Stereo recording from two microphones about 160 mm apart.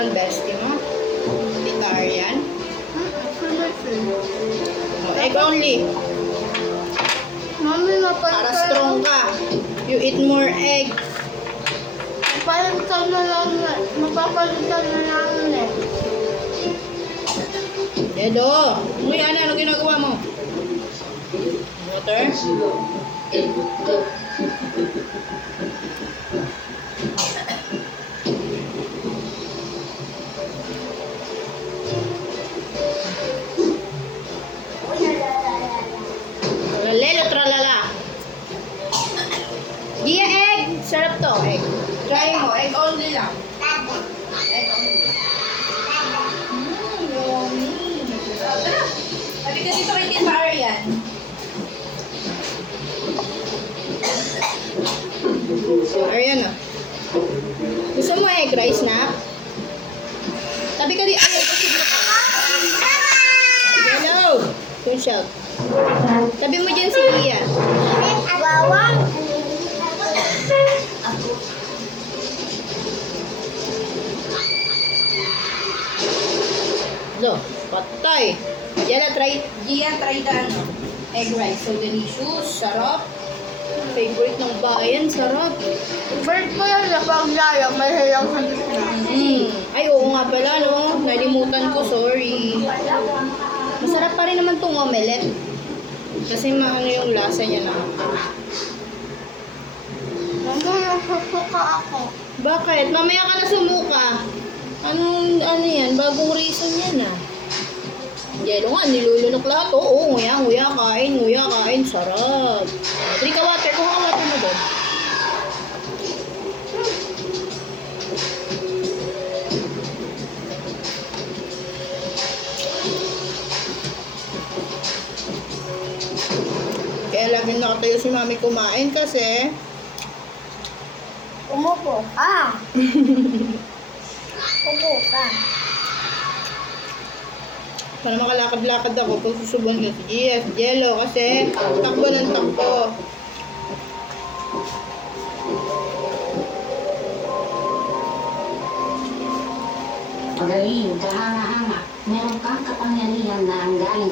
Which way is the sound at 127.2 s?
40° right (ahead or behind).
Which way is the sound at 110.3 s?
50° right (ahead or behind).